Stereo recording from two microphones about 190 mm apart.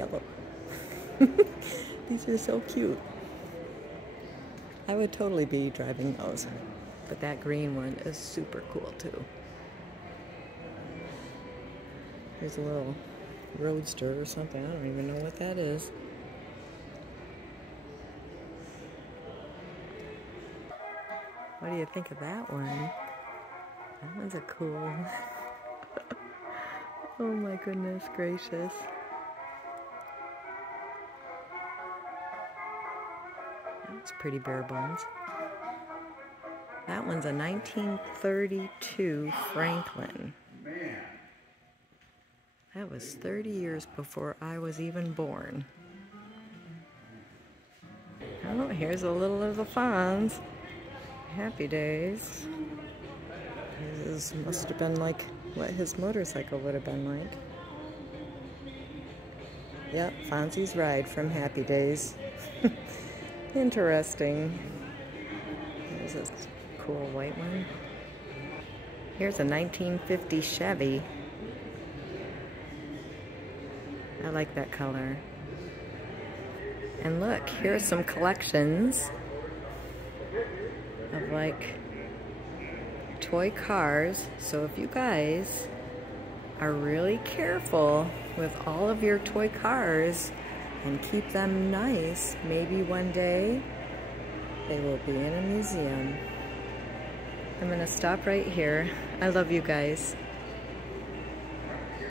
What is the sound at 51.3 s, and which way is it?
Speech, 10° right (ahead or behind).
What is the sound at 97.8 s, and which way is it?
Speech, 10° right (ahead or behind).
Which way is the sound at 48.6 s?
5° right (ahead or behind).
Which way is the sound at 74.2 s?
10° right (ahead or behind).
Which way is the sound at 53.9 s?
15° right (ahead or behind).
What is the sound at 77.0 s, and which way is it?
Speech, 10° right (ahead or behind).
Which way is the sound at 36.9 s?
5° right (ahead or behind).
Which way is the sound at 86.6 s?
10° right (ahead or behind).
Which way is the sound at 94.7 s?
15° right (ahead or behind).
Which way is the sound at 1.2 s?
15° right (ahead or behind).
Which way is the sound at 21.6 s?
10° right (ahead or behind).